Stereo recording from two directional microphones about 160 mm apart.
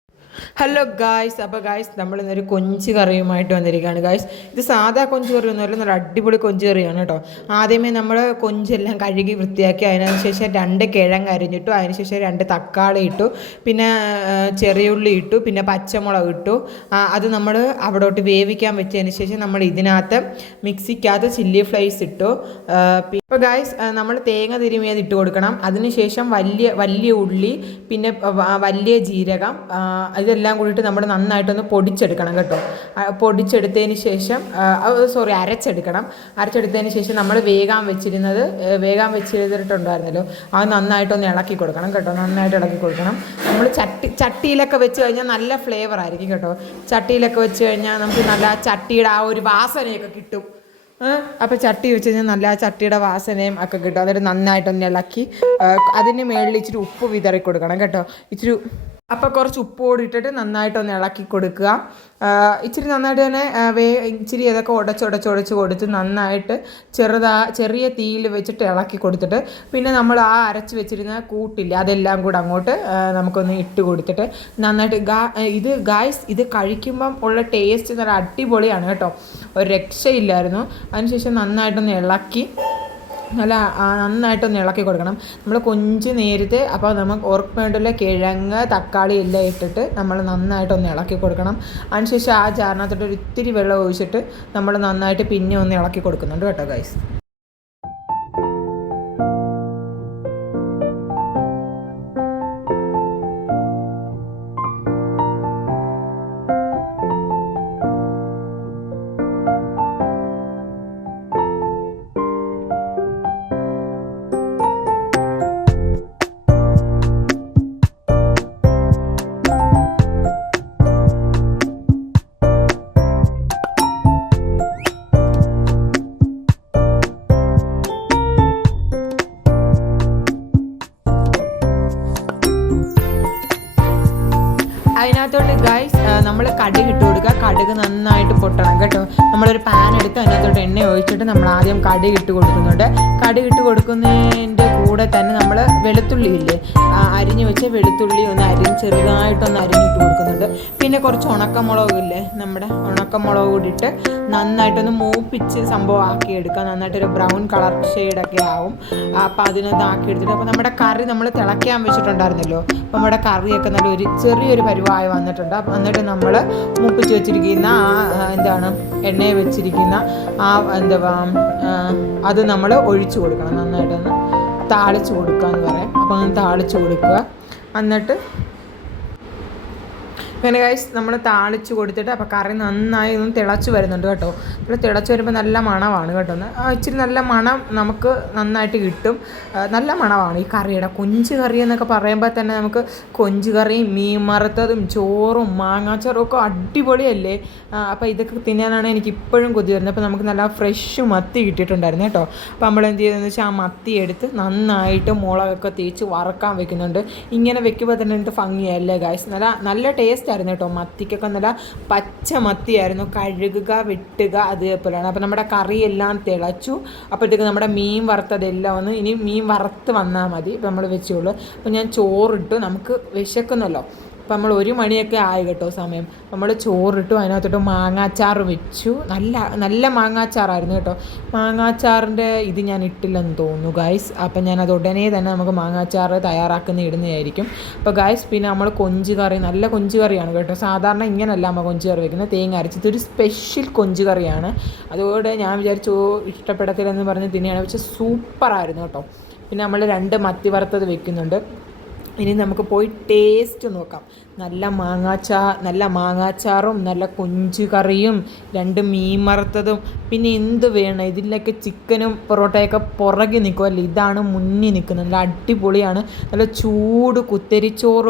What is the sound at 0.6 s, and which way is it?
A woman's voice, 55° left (ahead or behind).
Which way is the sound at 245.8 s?
30° left (ahead or behind).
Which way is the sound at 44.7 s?
40° left (ahead or behind).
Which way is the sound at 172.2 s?
25° left (ahead or behind).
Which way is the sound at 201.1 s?
35° left (ahead or behind).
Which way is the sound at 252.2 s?
45° left (ahead or behind).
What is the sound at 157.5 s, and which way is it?
Speech, 40° left (ahead or behind).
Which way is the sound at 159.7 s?
40° left (ahead or behind).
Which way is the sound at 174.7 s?
25° left (ahead or behind).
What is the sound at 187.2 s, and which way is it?
A woman's voice, 10° left (ahead or behind).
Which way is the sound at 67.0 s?
25° left (ahead or behind).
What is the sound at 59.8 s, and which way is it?
A woman's voice, 20° left (ahead or behind).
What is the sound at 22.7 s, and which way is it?
A woman's voice, 40° left (ahead or behind).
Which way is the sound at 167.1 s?
25° left (ahead or behind).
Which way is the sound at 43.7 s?
35° left (ahead or behind).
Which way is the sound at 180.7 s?
25° left (ahead or behind).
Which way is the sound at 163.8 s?
30° left (ahead or behind).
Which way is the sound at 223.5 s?
30° left (ahead or behind).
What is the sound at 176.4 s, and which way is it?
Music, 25° left (ahead or behind).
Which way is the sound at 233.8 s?
45° left (ahead or behind).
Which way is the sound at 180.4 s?
40° left (ahead or behind).